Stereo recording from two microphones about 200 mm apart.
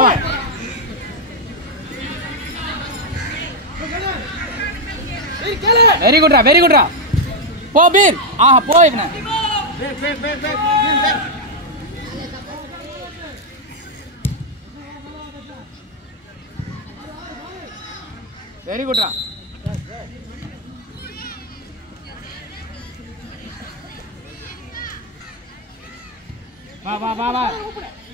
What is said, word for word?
very good రా very good రా పో బీర్ ఆహా పో ఇవన bake bake bake bake very good రా వా వా వా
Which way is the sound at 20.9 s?
50° left (ahead or behind).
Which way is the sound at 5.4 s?
55° right (ahead or behind).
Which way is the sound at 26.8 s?
35° right (ahead or behind).